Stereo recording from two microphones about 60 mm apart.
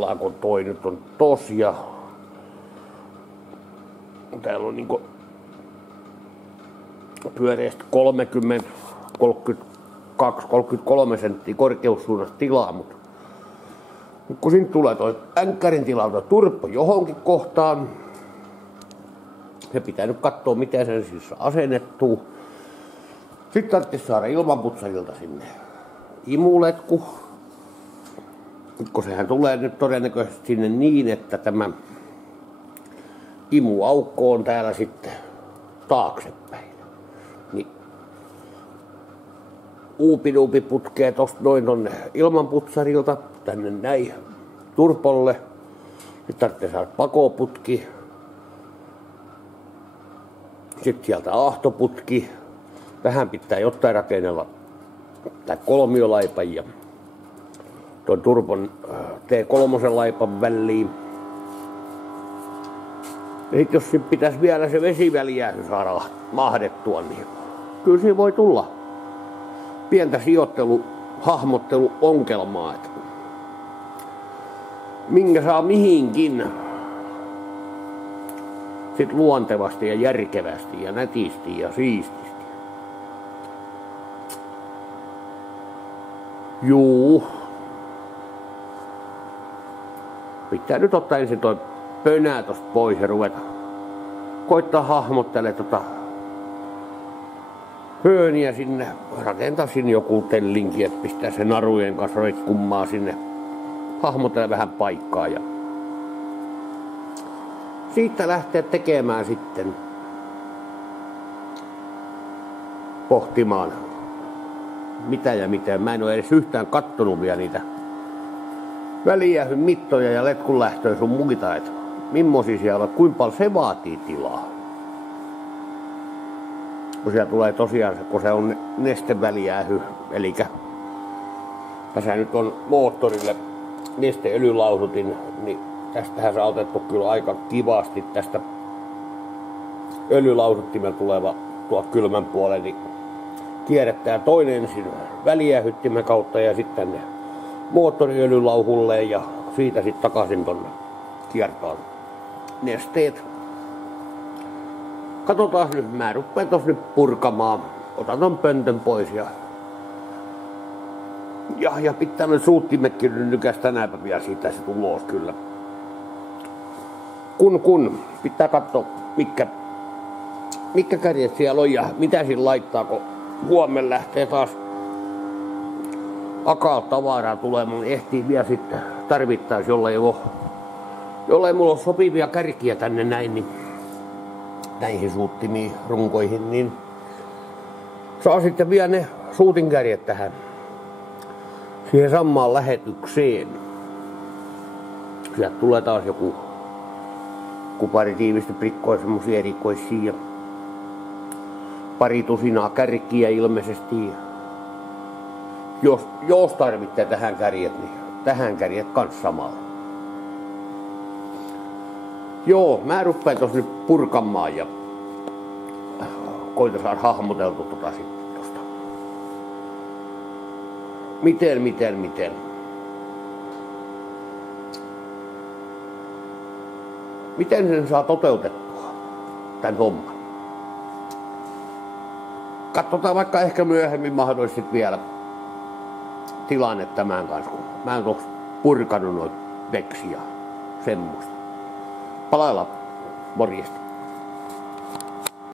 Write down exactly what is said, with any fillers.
Kun toi nyt on tosia. Täällä on niinku pyöreästi kolmekymmentä, kolmekymmentäkaksi, kolmekymmentäkolme senttiä korkeussuunnasta tilaa, mutta kun siinä tulee toi änkkärin tilalta turppo johonkin kohtaan, se pitää nyt katsoa miten sen siis asennettuu. Sitten tarvitsisi saada ilmanputsajilta sinne imuletku. Kun sehän tulee nyt todennäköisesti sinne niin, että tämä imuaukko on täällä sitten taaksepäin. Niin uupiduupi putkee tosta noin tonne ilmanputsarilta tänne näin turpolle. Sitten tarvitsee saada pakoputki. Sitten sieltä ahtoputki. Tähän pitää jotain rakennella tää kolmiolaipan ja tuon turpon T kolme laipan väliin. Ja sit jos siinä pitäisi vielä se vesivälijäähy saada mahdettua, niin kyllä siinä voi tulla pientä sijoittelu, hahmottelu ongelmaa, että minkä saa mihinkin sit luontevasti ja järkevästi ja nätisti ja siististi. Juu. Pitää nyt ottaa ensin toi pönää tosta pois ja ruveta koittaa hahmottele tota pööniä sinne. Rakentaa sinne joku tellinki, että pistää sen narujen kanssa roikkumaan sinne. Hahmottele vähän paikkaa ja siitä lähteä tekemään sitten pohtimaan mitä ja miten. Mä en ole edes yhtään kattonut vielä niitä välijäähyn mittoja ja letkun lähtöä sun muita, että mimmosia siellä on, kuinka paljon se vaatii tilaa. Kun siellä tulee tosiaan, kun se on nestevälijäähy, eli tässä nyt on moottorille nesteöljylausutin, niin tästähän se on otettu kyllä aika kivasti tästä öljylausuttimella tuleva tuo kylmän puolen, niin kierrättää toinen ensin välijäähyttimen kautta ja sitten ne moottoriöljylauhulleen ja siitä sitten takaisin tonne kiertaan nesteet. Katsotaan nyt, mä rupean tossa nyt purkamaan. Otan ton pöntön pois ja ja, ja pitää ne suuttimekin nykäs tänään vielä siitä se ulos kyllä. Kun kun pitää katsoa mitkä, mitkä kärjet siellä on ja mitä siinä laittaa, kun huomenna lähtee taas akaa tavaraa tulemaan, niin ehtii vielä sitten tarvittaisi, jollei, ole, jollei mulla ole sopivia kärkiä tänne näin, niin näihin suuttimiin runkoihin, niin saa sitten vielä ne suutinkärjet tähän siihen samaan lähetykseen. Sieltä tulee taas joku pari tiivistä prikkoa, semmosia erikoisia. Pari tusinaa kärkiä ilmeisesti. Jos, jos tarvitsee tähän kärjet, niin tähän kärjet kans samalla. Joo, mä rupean tossa nyt purkamaan ja koitan saada hahmoteltu tota sitten tosta. Miten, miten, miten. Miten sen saa toteutettua, tän homman? Katsotaan vaikka ehkä myöhemmin mahdollisesti vielä tilanne tämän kanssa, kun mä en ole purkanut noita veksiä semmoista. Palailla, morjesta.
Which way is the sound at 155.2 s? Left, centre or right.
Centre.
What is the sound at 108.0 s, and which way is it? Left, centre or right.
Speech, centre.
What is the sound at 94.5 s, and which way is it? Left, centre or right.
Speech, centre.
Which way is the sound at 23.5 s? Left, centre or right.
Centre.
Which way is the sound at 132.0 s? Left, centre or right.
Centre.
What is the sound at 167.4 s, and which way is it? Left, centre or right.
Speech, centre.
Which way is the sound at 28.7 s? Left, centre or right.
Centre.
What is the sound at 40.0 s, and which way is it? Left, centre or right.
Speech, centre.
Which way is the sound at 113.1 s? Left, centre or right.
Centre.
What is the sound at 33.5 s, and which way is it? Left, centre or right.
A man's voice, centre.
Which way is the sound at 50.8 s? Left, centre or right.
Centre.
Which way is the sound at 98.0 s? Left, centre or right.
Centre.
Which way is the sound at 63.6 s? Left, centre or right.
Centre.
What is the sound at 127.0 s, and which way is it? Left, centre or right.
A man's voice, centre.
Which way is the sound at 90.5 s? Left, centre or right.
Centre.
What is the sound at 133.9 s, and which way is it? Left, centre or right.
Speech, centre.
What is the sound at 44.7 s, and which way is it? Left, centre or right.
A man's voice, centre.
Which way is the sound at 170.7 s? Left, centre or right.
Centre.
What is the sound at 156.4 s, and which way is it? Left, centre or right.
A man's voice, centre.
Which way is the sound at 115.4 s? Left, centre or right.
Centre.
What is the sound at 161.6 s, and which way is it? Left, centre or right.
A man's voice, centre.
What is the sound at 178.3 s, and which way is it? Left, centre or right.
Speech, left.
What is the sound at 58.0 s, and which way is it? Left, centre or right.
A man's voice, centre.